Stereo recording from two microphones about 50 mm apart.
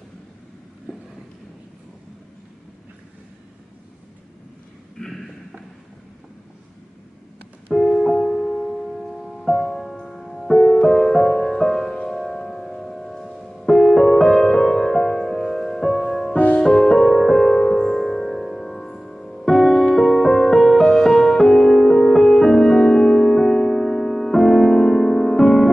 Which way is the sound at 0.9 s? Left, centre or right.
Centre.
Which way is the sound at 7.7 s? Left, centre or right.
Centre.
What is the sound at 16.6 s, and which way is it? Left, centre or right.
Music, centre.